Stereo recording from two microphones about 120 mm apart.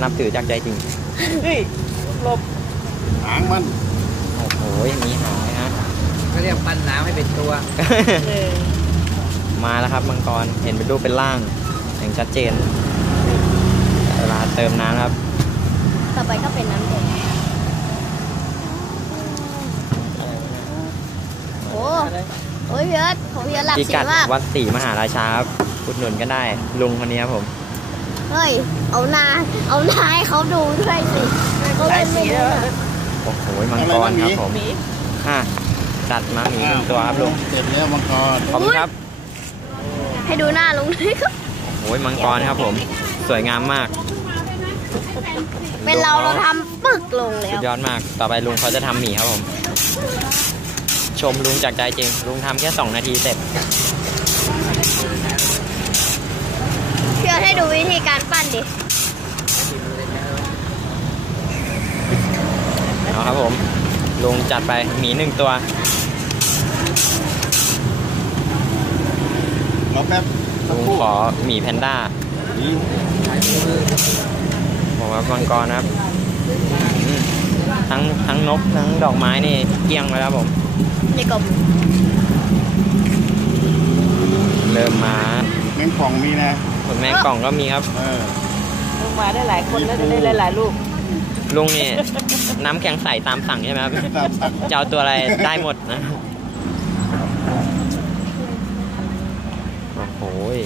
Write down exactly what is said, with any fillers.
นับถือจากใจจริงเฮ้ยหลบหางมันโอ้โหมีหางนะฮะก็เรียกปั้นน้ำให้เป็นตัวมาแล้วครับมังกรเห็นเป็นรูปเป็นร่างอย่างชัดเจนเวลาเติมน้ำครับต่อไปก็เป็นน้ำแดงโอ้โหพี่เอิร์ธผมพี่เอิร์ธหลับสีมากวัดศรีมหาราชาครับอุดหนุนก็ได้ลุงคนนี้ครับผมเฮ้ยเอานาเอานาให้เขาดูด้วยสิเขาเล่นไม่ได้โอ้โหมังกรครับผมอ่ะจัดมาหมีหนึ่งตัวครับลุงเสร็จแล้วมังกรขอบคุณครับให้ดูหน้าลุงด้วยครับโอ้ยมังกรครับผมสวยงามมากเป็นเราเราทำปึกลงแล้วสุดยอดมากต่อไปลุงเขาจะทำหมี่ครับผมชมลุงจากใจจริงลุงทำแค่สองนาทีเสร็จเพื่อให้ดูวิธีการปั้นดิเอาครับผมลุงจัดไปหมีหนึ่งตัวรอแป๊บลุงขอหมีแพนด้าผมว่ามังกรนะครับทั้งทั้งนกทั้งดอกไม้นี่เกลี้ยงไปแล้วผมนี่กบเริ่มมาแมงป่องมีนะผลแมงป่องก็มีครับลุงมาได้หลายคนแล้วจะได้หลายๆลูกลุงนี่น้ำแข็งใสตามสั่งใช่ไหมครับจะเอาตัวอะไรได้หมดนะโอ้โห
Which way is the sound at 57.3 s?
Centre (ahead or behind).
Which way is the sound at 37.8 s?
35° left (ahead or behind).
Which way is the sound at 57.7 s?
5° right (ahead or behind).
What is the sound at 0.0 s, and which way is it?
Speech, 10° left (ahead or behind).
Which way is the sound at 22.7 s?
5° left (ahead or behind).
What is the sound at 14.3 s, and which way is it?
Speech, 5° left (ahead or behind).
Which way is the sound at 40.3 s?
10° left (ahead or behind).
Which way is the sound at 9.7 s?
Centre (ahead or behind).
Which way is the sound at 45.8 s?
25° left (ahead or behind).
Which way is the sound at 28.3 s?
25° right (ahead or behind).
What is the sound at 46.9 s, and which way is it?
Speech, 5° left (ahead or behind).